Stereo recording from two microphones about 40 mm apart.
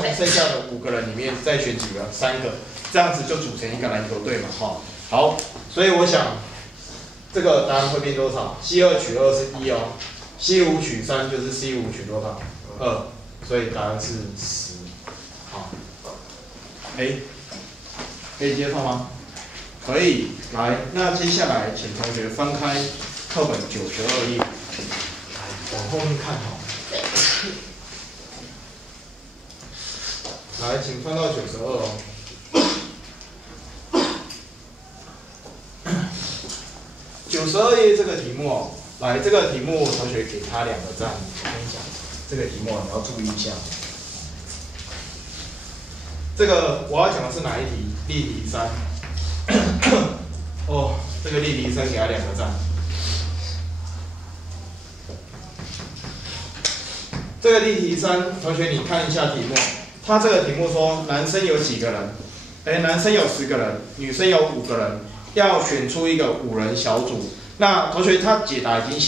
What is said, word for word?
剩下的五个人里面再选几个，三个，这样子就组成一个篮球队嘛，哈。好，所以我想这个答案会变多少 ？C 二取二是一哦 ，C 五取三就是 C 五取多少？二，所以答案是十。好，哎，可以接受吗？可以。来，那接下来请同学翻开课本九十二页，来往后面看好。来，请翻到九十二哦。九十二页这个题目哦，来，这个题目同学给他两个赞。我跟你讲，这个题目你要注意一下。这个我要讲的是哪一题？例题三。哦，这个例题三给他两个赞。这个例题三，同学你看一下题目。他这个题目说，男生有几个人？哎，男生有十个人，女生有五个人，要选出一个五人小组。那同学他解答已经。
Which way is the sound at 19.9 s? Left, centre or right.
Right.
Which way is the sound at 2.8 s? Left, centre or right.
Right.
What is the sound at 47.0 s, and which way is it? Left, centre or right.
A man's voice, right.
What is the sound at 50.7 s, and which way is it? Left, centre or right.
A man's voice, right.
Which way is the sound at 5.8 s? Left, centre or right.
Centre.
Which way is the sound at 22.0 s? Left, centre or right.
Left.